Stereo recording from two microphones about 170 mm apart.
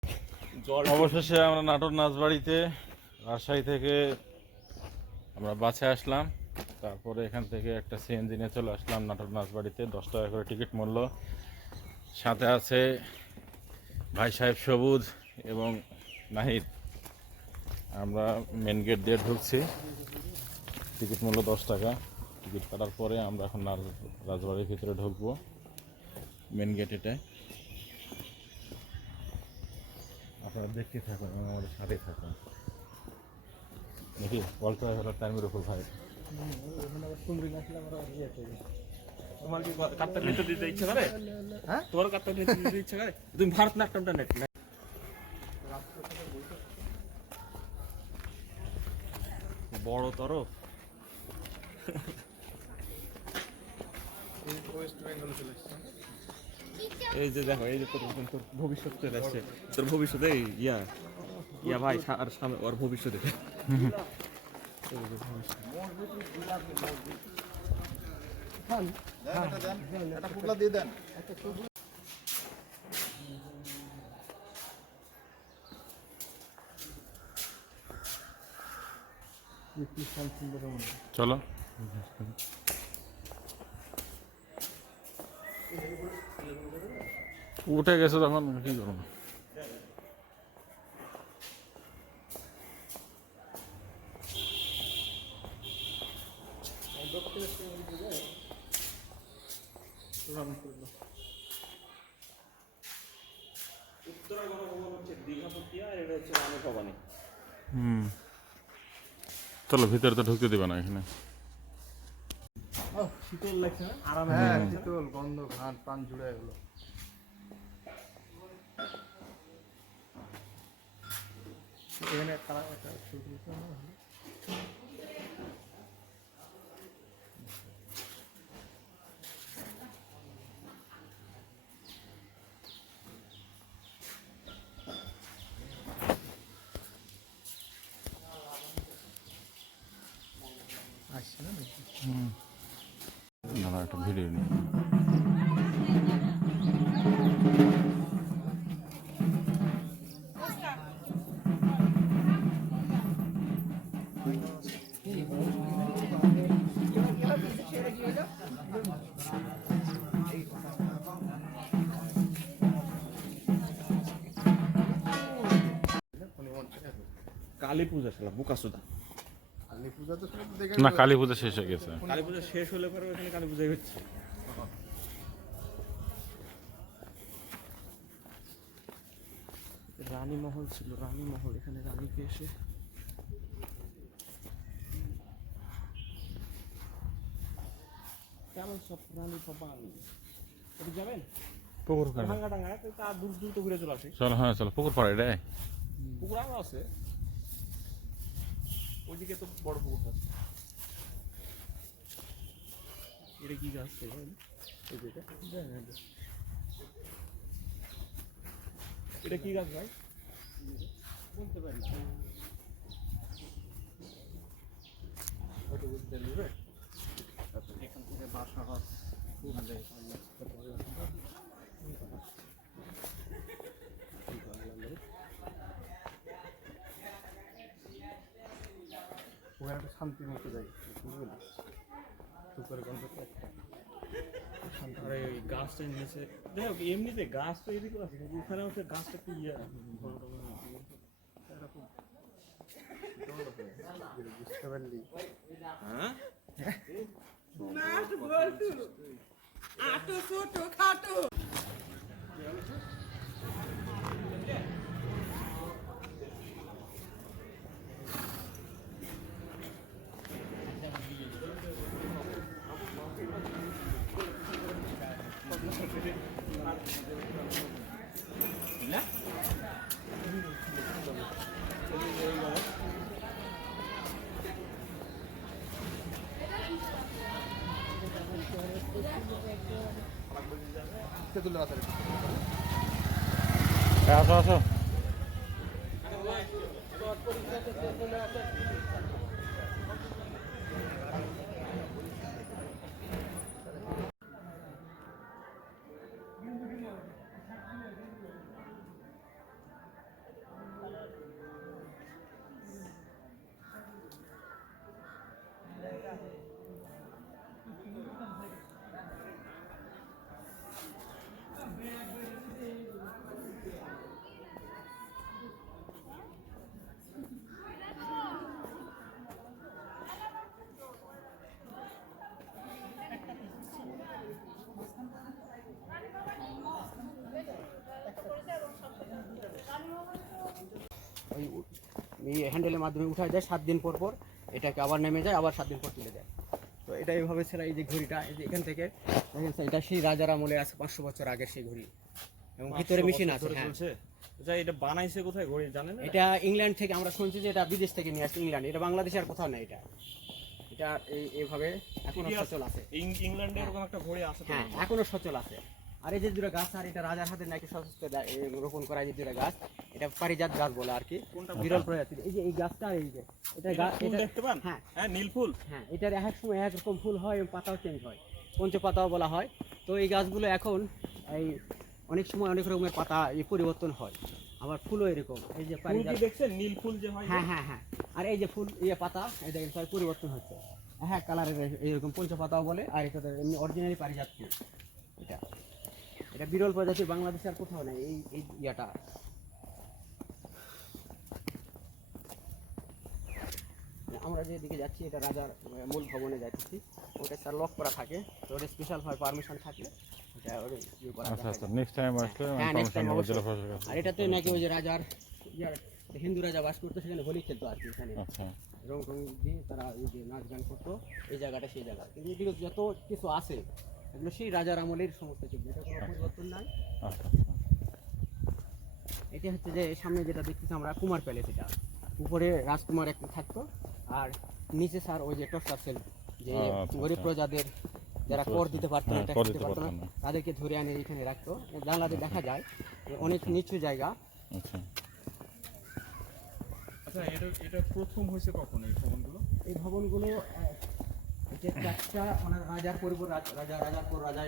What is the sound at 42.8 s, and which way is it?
Speech, 75° right (ahead or behind).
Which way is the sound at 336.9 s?
15° right (ahead or behind).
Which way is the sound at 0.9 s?
10° left (ahead or behind).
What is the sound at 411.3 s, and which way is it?
Speech, 45° left (ahead or behind).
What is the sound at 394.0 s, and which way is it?
Speech, 40° left (ahead or behind).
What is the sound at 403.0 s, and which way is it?
Speech, 20° left (ahead or behind).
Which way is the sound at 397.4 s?
15° left (ahead or behind).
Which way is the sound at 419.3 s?
15° right (ahead or behind).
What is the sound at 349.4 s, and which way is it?
Speech, 30° right (ahead or behind).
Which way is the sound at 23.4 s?
35° left (ahead or behind).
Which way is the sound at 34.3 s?
40° left (ahead or behind).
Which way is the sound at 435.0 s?
10° right (ahead or behind).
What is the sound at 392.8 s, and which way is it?
Walk, 20° right (ahead or behind).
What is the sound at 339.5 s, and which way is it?
Speech, 25° right (ahead or behind).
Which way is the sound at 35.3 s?
30° left (ahead or behind).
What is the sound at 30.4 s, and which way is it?
Speech, 60° left (ahead or behind).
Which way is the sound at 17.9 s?
5° left (ahead or behind).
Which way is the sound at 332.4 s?
35° right (ahead or behind).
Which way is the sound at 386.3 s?
20° right (ahead or behind).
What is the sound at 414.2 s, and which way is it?
Speech, 60° left (ahead or behind).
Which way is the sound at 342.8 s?
55° right (ahead or behind).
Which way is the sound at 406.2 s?
65° left (ahead or behind).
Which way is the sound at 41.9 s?
40° right (ahead or behind).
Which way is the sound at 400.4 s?
20° left (ahead or behind).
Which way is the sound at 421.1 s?
Centre (ahead or behind).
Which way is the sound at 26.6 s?
55° left (ahead or behind).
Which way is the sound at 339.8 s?
45° right (ahead or behind).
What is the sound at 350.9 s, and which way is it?
Speech, 20° right (ahead or behind).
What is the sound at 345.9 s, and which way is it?
Speech, 45° right (ahead or behind).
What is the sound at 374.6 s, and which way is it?
Speech, 5° right (ahead or behind).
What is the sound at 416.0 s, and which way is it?
Speech, 25° left (ahead or behind).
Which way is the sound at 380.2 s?
25° right (ahead or behind).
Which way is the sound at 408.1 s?
45° left (ahead or behind).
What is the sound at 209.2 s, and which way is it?
Speech, 45° left (ahead or behind).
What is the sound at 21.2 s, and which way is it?
Speech, 30° left (ahead or behind).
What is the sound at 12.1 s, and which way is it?
Speech, centre (ahead or behind).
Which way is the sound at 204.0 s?
15° right (ahead or behind).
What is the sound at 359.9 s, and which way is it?
Speech, centre (ahead or behind).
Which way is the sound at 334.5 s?
30° right (ahead or behind).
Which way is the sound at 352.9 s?
45° right (ahead or behind).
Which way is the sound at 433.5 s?
20° left (ahead or behind).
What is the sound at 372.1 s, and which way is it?
Speech, 10° right (ahead or behind).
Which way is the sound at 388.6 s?
30° right (ahead or behind).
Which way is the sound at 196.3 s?
35° right (ahead or behind).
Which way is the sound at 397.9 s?
10° left (ahead or behind).